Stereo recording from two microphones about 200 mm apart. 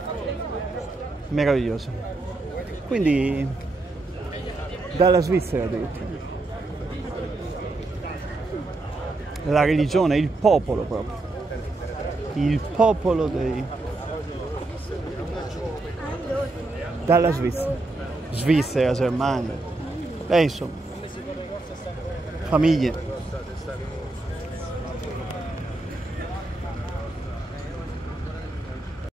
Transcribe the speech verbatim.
Meraviglioso. Quindi dalla Svizzera addirittura. La religione, il popolo proprio. Il popolo dei... dalla Svizzera. Svizzera, Germania. Beh, insomma. Famiglie.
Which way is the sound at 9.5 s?
Centre (ahead or behind).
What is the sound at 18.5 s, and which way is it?
Speech, centre (ahead or behind).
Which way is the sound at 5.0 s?
20° right (ahead or behind).